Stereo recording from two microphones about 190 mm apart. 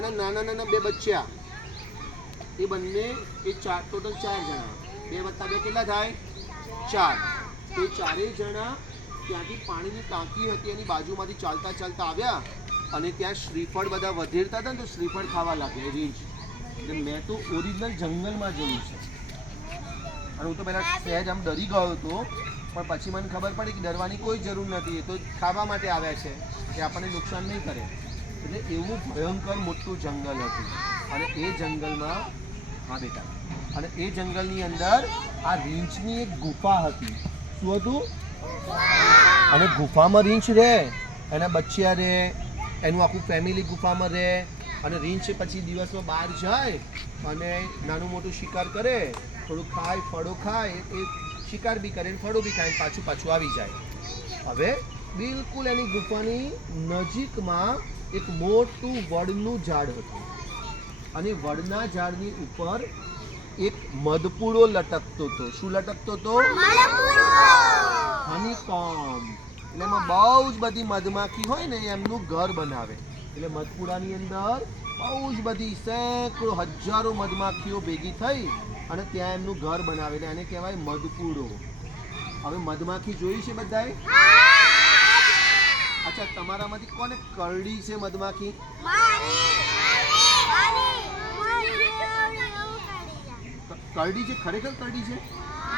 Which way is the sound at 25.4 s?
15° right (ahead or behind).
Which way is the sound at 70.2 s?
20° right (ahead or behind).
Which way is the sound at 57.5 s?
45° right (ahead or behind).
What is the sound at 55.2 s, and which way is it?
Speech, 50° right (ahead or behind).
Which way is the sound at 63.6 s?
30° right (ahead or behind).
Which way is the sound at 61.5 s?
25° right (ahead or behind).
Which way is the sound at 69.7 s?
Centre (ahead or behind).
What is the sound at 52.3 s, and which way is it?
Speech, 40° right (ahead or behind).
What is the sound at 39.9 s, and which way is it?
Speech, 45° right (ahead or behind).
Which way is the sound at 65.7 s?
20° right (ahead or behind).